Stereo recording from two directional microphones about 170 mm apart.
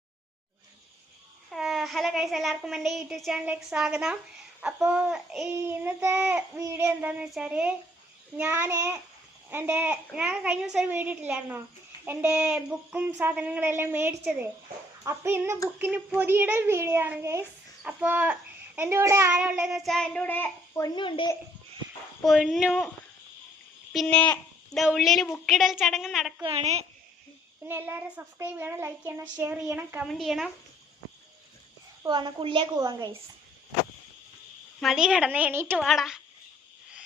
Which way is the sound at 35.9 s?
Centre (ahead or behind).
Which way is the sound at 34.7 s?
Centre (ahead or behind).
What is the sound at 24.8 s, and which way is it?
Child singing, centre (ahead or behind).